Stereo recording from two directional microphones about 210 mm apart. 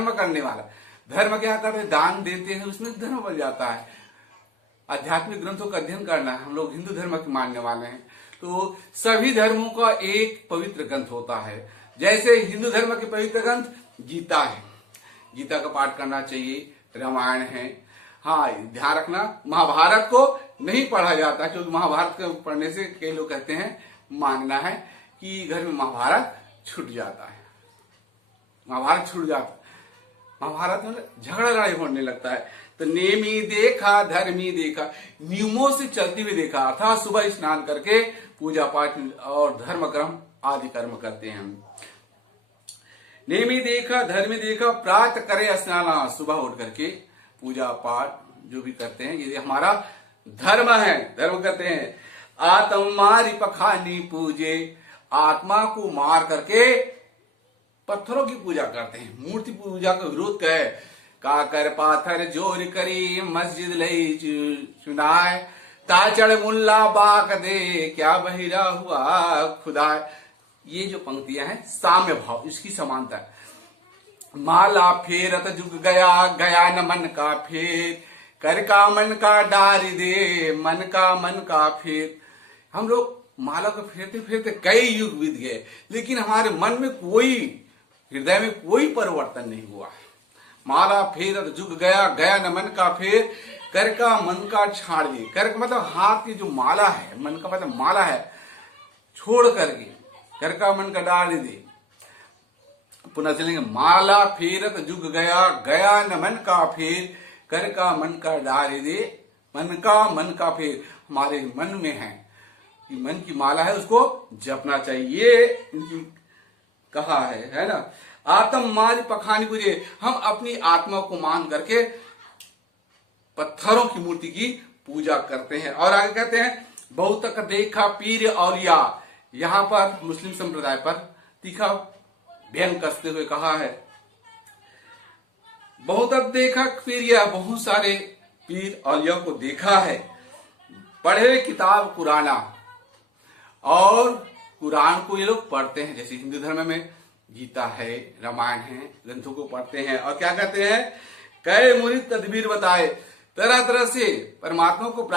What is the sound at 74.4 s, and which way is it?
Speech, 10° right (ahead or behind).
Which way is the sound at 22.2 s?
5° right (ahead or behind).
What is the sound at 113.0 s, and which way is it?
Speech, 10° right (ahead or behind).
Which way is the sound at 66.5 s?
10° right (ahead or behind).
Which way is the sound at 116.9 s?
5° right (ahead or behind).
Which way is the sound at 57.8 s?
Centre (ahead or behind).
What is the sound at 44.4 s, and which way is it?
A man's voice, 10° right (ahead or behind).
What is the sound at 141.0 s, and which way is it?
A man's voice, 5° right (ahead or behind).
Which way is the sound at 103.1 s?
5° right (ahead or behind).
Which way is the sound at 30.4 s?
10° right (ahead or behind).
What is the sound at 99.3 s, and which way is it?
A man's voice, 10° right (ahead or behind).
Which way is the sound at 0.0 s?
10° right (ahead or behind).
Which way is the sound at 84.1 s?
Centre (ahead or behind).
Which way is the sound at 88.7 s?
Centre (ahead or behind).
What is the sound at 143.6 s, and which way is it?
A man's voice, 5° right (ahead or behind).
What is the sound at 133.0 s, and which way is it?
A man's voice, 5° right (ahead or behind).